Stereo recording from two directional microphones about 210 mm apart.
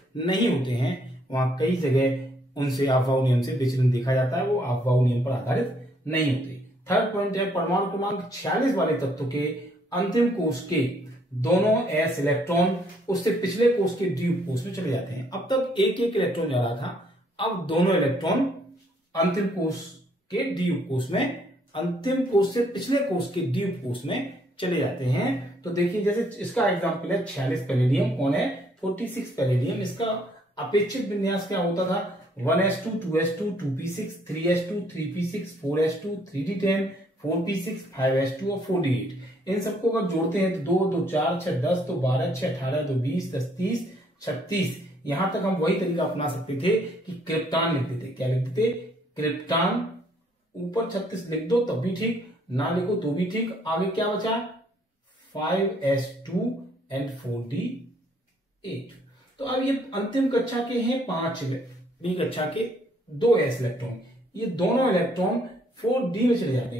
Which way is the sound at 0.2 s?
20° left (ahead or behind).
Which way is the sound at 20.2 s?
25° left (ahead or behind).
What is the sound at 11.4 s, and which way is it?
A man's voice, 10° left (ahead or behind).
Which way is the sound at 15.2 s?
20° left (ahead or behind).